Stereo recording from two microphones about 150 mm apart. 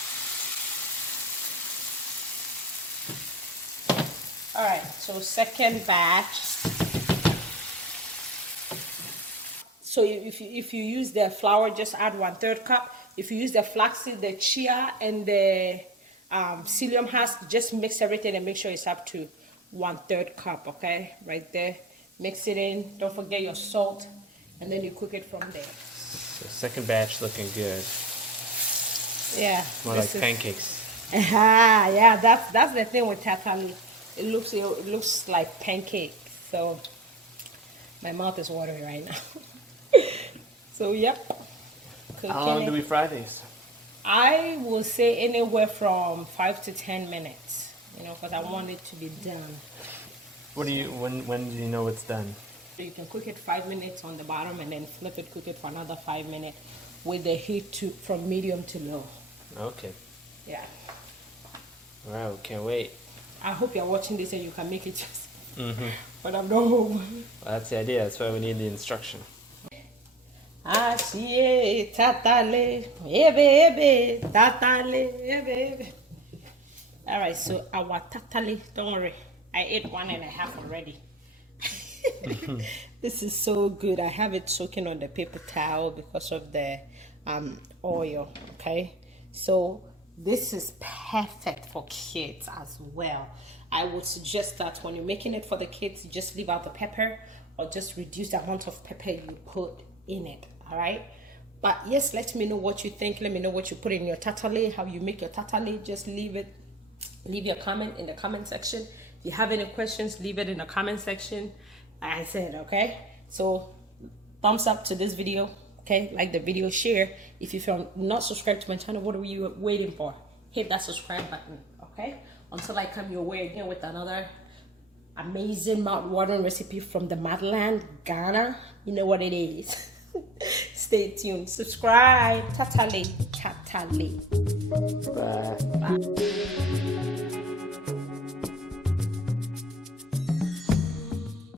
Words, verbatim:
All right, so second batch. So if you, if you use the flour, just add one third cup. If you use the flaxseed, the chia, and the um, psyllium husk, just mix everything and make sure it's up to one third cup, okay? Right there. Mix it in. Don't forget your salt, and then you cook it from there. So second batch looking good. Yeah. More like is, pancakes. Ah, yeah, that's that's the thing with tatali. It looks it looks like pancake. So my mouth is watering right now. So yep. Cooking How long it. do we fry these? I will say anywhere from five to ten minutes. You know, because I want it to be done. What do you when when do you know it's done? So you can cook it five minutes on the bottom and then flip it, cook it for another five minutes with the heat to from medium to low. Okay. Yeah. Wow, can't wait. I hope you're watching this and you can make it just. Mm-hmm. But I'm not home. Well, that's the idea. That's why we need the instruction. Asiye tatale, ebe ebe tatale, ebe ebe. All right, so our tatale. Don't worry, I ate one and a half already. This is so good. I have it soaking on the paper towel because of the um oil. Okay, so this is perfect for kids as well. I would suggest that when you're making it for the kids, just leave out the pepper or just reduce the amount of pepper you put in it. All right, but yes, let me know what you think. Let me know what you put in your tatale, how you make your tatale. Just leave it, leave your comment in the comment section. If you have any questions, leave it in the comment section. Like I said, okay, so thumbs up to this video. Okay, like the video, share. If you're not subscribed to my channel, what are you waiting for? Hit that subscribe button. Okay, until I come your way again with another amazing mouth-watering recipe from the motherland, Ghana. You know what it is. Stay tuned. Subscribe. Tatale. Tatale. Bye. Bye.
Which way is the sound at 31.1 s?
55° right (ahead or behind).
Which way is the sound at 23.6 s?
45° right (ahead or behind).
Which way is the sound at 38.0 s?
60° right (ahead or behind).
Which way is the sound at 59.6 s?
5° right (ahead or behind).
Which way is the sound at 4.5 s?
25° right (ahead or behind).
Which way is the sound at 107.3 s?
35° right (ahead or behind).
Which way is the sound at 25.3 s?
60° right (ahead or behind).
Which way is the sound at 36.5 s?
80° right.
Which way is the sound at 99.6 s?
45° right (ahead or behind).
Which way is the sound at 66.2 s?
55° right (ahead or behind).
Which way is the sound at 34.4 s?
45° right (ahead or behind).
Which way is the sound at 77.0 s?
60° right (ahead or behind).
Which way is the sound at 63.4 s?
55° right (ahead or behind).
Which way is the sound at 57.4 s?
50° right (ahead or behind).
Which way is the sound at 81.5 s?
65° right (ahead or behind).